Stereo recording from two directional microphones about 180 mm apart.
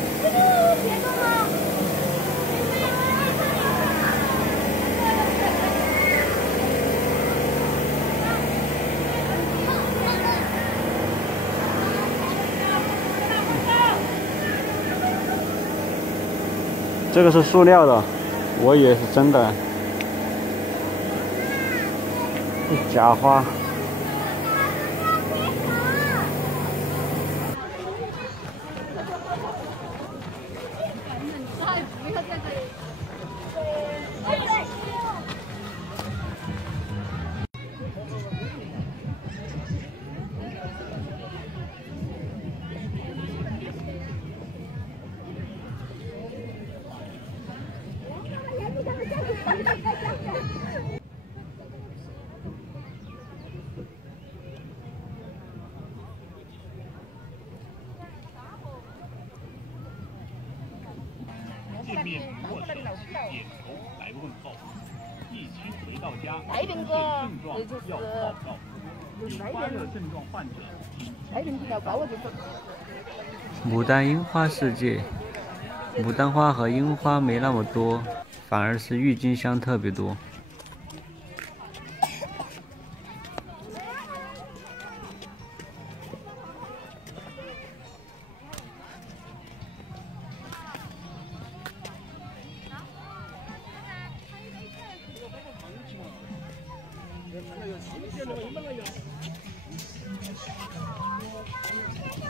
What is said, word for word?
这个是塑料的，我以为是真的。假花。见面握手点头来问候，一起回到家，出现症状要报告。有发热症状患者，牡丹樱花世界，牡丹花和樱花没那么多，反而是郁金香特别多。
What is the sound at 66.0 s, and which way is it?
Speech, 30° left (ahead or behind).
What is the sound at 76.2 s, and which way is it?
Speech, centre (ahead or behind).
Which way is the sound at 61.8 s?
50° left (ahead or behind).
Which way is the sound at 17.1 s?
5° left (ahead or behind).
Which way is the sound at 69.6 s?
15° left (ahead or behind).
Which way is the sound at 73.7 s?
Centre (ahead or behind).